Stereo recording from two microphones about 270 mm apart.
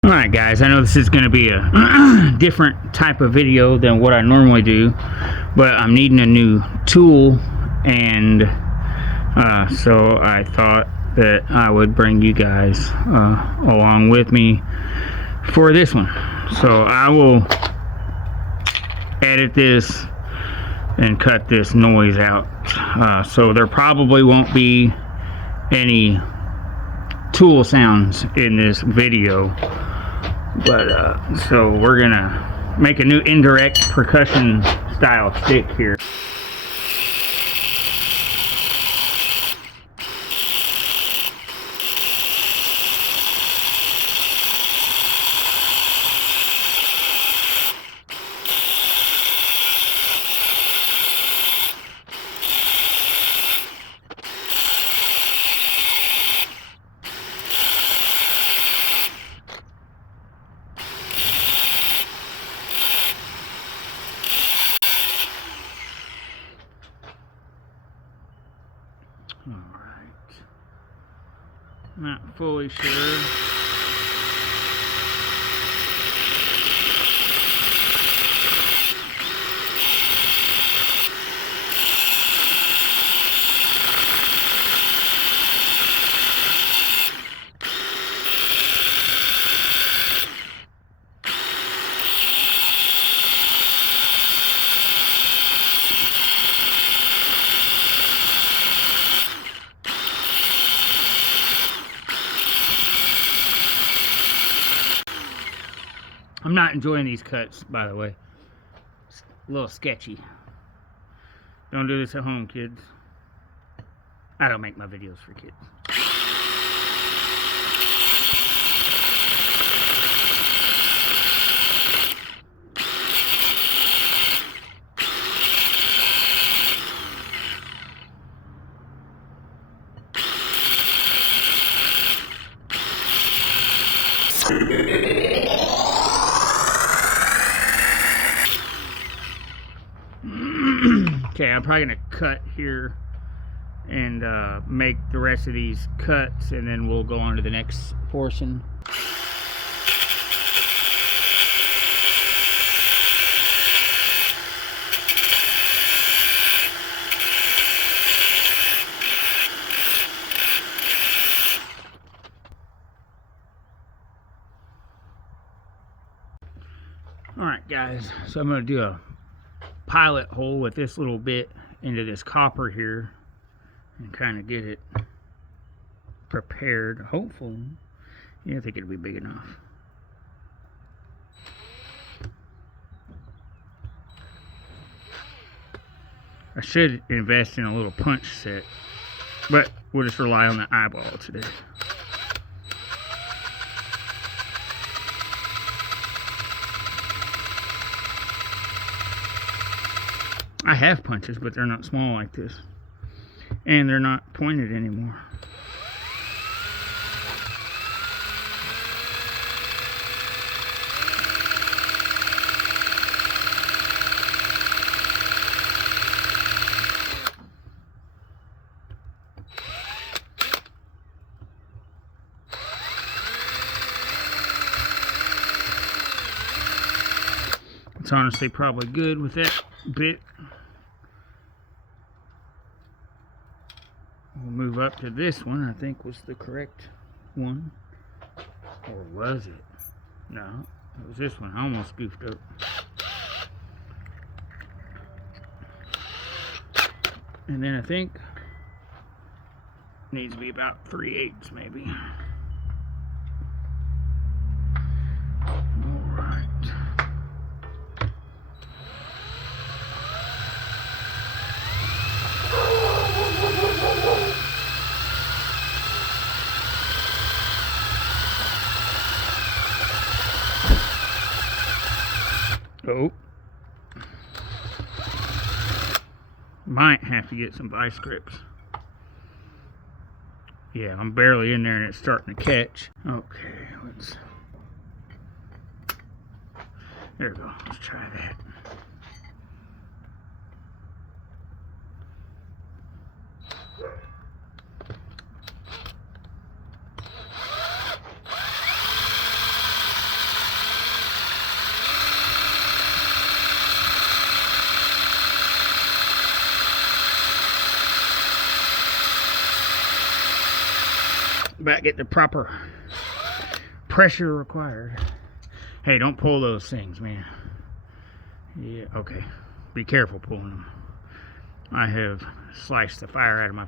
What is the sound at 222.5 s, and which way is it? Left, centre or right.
Drill, left.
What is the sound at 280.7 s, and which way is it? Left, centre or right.
Speech, left.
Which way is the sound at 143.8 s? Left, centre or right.
Left.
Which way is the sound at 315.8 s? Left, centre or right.
Left.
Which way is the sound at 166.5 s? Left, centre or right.
Left.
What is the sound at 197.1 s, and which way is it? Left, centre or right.
Engine knocking, left.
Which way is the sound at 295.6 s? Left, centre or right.
Left.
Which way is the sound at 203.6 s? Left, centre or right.
Left.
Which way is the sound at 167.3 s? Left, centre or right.
Left.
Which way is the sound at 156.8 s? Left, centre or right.
Left.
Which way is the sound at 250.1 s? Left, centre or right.
Left.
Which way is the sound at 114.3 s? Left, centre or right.
Left.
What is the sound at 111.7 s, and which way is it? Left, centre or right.
Speech, left.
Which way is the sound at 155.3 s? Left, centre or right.
Left.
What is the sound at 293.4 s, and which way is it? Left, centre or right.
Bow-wow, left.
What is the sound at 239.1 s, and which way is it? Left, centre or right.
Speech, left.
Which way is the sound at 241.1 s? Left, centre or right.
Left.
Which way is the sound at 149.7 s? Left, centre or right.
Left.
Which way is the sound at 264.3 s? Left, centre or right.
Left.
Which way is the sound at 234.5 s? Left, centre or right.
Left.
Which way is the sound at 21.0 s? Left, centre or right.
Left.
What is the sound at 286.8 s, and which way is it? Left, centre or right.
Speech, left.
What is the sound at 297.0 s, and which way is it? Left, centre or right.
Drill, left.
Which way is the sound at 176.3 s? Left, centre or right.
Left.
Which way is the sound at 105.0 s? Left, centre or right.
Left.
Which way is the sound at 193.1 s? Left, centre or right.
Left.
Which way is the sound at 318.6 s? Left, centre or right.
Left.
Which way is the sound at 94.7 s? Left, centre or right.
Left.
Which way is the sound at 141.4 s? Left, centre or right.
Left.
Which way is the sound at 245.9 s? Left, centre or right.
Left.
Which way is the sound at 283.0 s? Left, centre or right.
Left.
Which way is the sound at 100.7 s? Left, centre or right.
Left.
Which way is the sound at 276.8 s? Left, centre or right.
Left.